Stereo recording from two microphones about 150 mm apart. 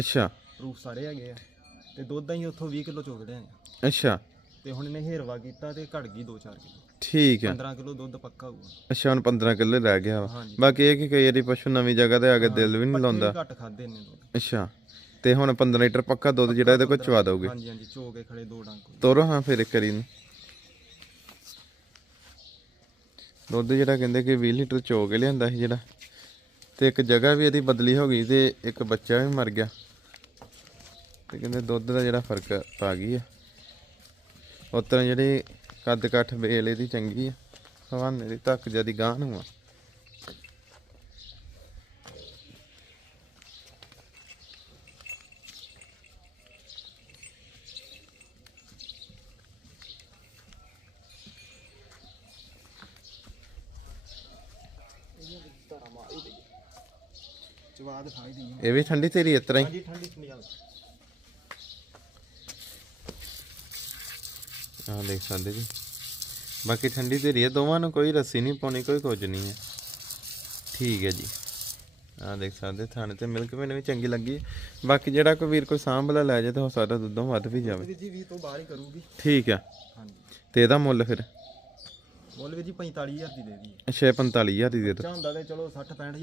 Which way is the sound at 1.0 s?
15° right (ahead or behind).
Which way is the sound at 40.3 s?
25° right (ahead or behind).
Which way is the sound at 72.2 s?
Centre (ahead or behind).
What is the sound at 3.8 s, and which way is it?
Speech, 15° right (ahead or behind).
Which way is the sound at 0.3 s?
10° right (ahead or behind).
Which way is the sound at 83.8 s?
20° right (ahead or behind).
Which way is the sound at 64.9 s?
15° right (ahead or behind).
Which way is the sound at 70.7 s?
15° right (ahead or behind).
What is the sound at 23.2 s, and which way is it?
Speech, 20° right (ahead or behind).